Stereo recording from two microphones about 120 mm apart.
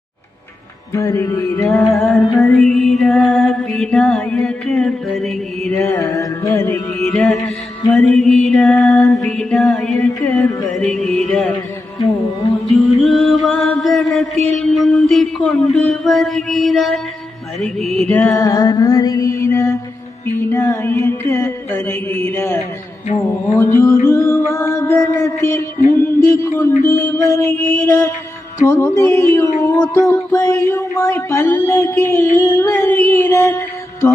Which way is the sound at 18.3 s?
30° left (ahead or behind).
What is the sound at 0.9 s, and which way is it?
Music, 25° left (ahead or behind).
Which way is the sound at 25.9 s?
25° left (ahead or behind).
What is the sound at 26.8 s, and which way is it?
Mantra, 20° left (ahead or behind).